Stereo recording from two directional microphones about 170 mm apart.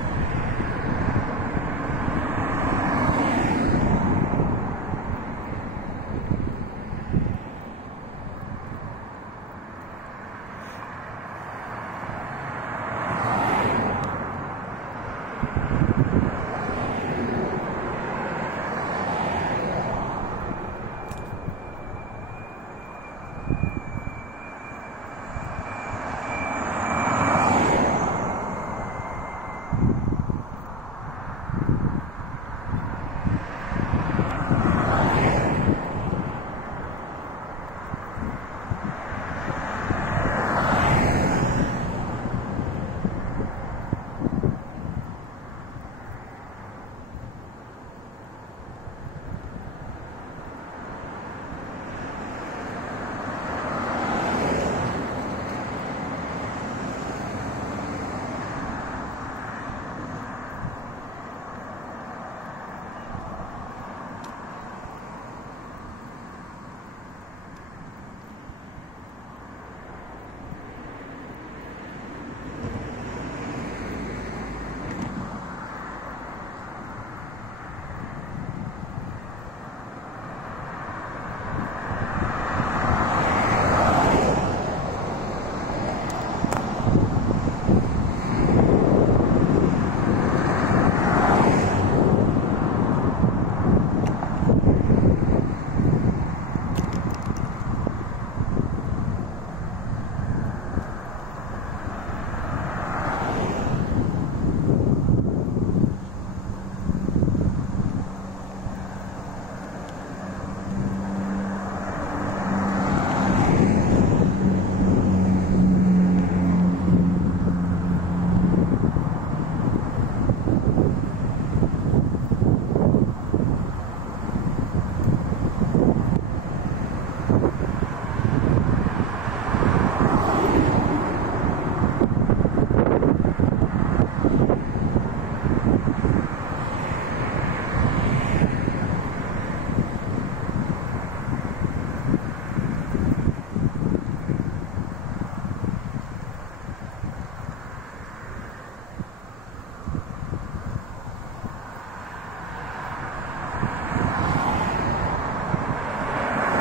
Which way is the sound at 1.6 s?
10° right (ahead or behind).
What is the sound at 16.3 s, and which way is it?
Vehicle, 15° right (ahead or behind).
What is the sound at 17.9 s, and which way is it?
Vehicle, 10° right (ahead or behind).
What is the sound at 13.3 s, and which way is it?
Vehicle, 30° right (ahead or behind).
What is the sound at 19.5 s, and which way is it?
Vehicle, 60° right (ahead or behind).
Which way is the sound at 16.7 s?
35° right (ahead or behind).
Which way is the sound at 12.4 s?
10° right (ahead or behind).